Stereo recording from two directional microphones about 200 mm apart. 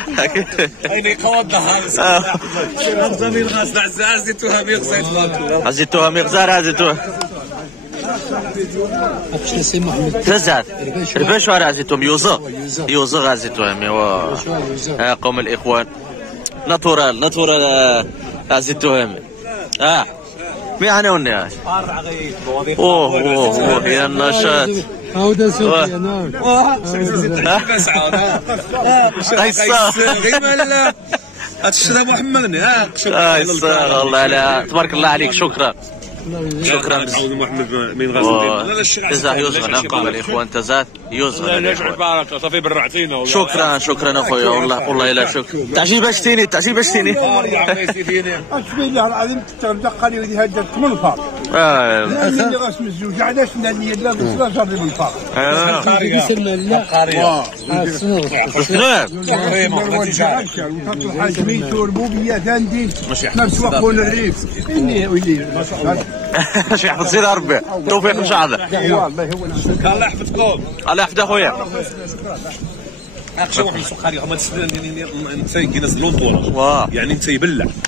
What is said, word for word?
أين يقودها زميل غاز عزيتوها ميغزار عزيتوها ميغزار عزيتوها ثلاثة الباش وراء عزيتوهم يوزا يوزا عزيتوهم ها قوم الإخوان ناتورال ناتورال عزيتوهم اه مي عناونا اوه اوه يا النشاط عودة سوريا نعم قيصر غير هادشي محمد ها شكرا والله لا تبارك الله عليك شكرا شكرا محمد من غزه تزاه يوزغن قوم الاخوان تزاه يوزغن الاخوان صافي برعتينا شكرا شكرا اخويا والله والله الا شكرا تعجيب اشتيني تعجيب اشتيني اقسم بالله العظيم تمدقني ودي هدرت من الفار اه اللي غاسم الزوج علاش ناني لا لا جرب الفار اه بسم الله قاريه نفس وقون الريف اني ولي شي يحفظ سيدي ربي توفيق ان شاء الله الله يحفظكم الله يحفظ اخويا اخشى واحد السكري هما تسنى نتاي كينزلوا البوله يعني انت يبلع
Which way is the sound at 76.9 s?
65° right (ahead or behind).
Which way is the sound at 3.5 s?
70° right (ahead or behind).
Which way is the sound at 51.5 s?
10° right (ahead or behind).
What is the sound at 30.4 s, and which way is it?
A man's voice, 70° right (ahead or behind).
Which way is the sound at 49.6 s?
10° right (ahead or behind).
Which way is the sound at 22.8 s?
15° right (ahead or behind).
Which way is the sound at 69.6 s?
65° right (ahead or behind).